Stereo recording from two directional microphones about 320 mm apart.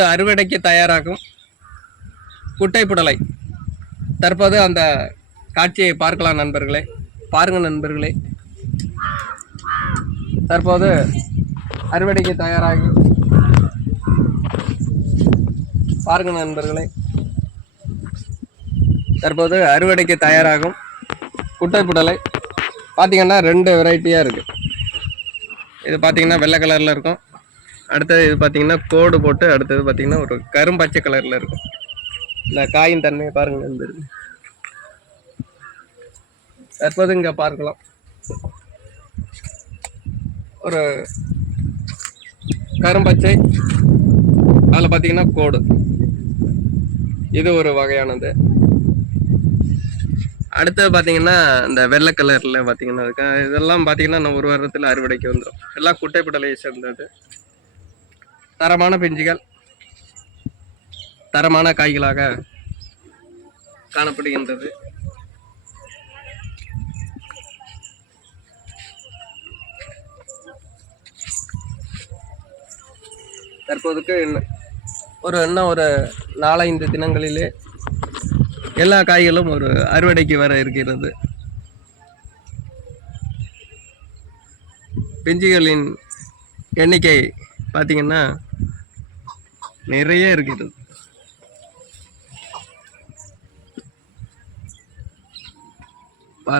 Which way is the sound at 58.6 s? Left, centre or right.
Right.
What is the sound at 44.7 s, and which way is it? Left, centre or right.
Speech, right.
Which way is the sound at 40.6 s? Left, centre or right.
Centre.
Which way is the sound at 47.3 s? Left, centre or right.
Right.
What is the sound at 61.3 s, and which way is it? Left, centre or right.
A man's voice, right.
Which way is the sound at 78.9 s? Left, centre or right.
Right.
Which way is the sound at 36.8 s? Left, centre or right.
Centre.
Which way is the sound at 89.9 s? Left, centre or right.
Right.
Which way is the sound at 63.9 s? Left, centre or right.
Right.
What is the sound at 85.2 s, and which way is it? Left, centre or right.
A man's voice, right.